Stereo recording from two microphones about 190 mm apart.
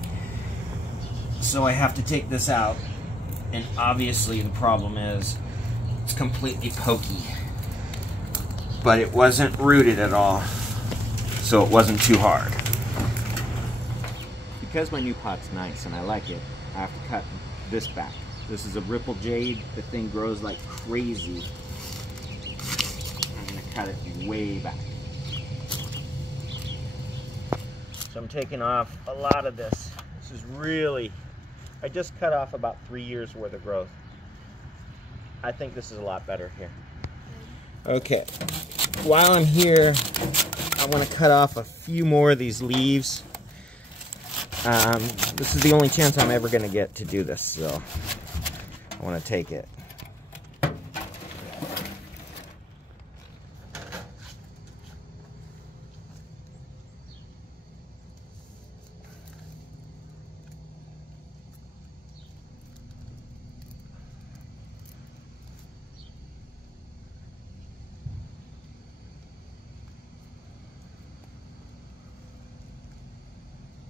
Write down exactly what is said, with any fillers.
So I have to take this out, and obviously the problem is it's completely pokey. But it wasn't rooted at all, so it wasn't too hard. Because my new pot's nice and I like it, I have to cut this back. This is a ripple jade. The thing grows like crazy. I'm going to cut it way back. So I'm taking off a lot of this. This is really, I just cut off about three years worth of growth. I think this is a lot better here. Okay, while I'm here, I want to cut off a few more of these leaves. Um, this is the only chance I'm ever going to get to do this, so I want to take it.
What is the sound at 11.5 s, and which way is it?
Speech, 5° right (ahead or behind).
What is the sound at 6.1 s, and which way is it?
Speech, 5° left (ahead or behind).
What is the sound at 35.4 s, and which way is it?
Speech, centre (ahead or behind).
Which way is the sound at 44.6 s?
Centre (ahead or behind).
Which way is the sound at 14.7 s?
15° left (ahead or behind).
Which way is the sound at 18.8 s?
15° left (ahead or behind).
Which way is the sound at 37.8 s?
35° left (ahead or behind).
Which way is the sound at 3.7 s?
10° left (ahead or behind).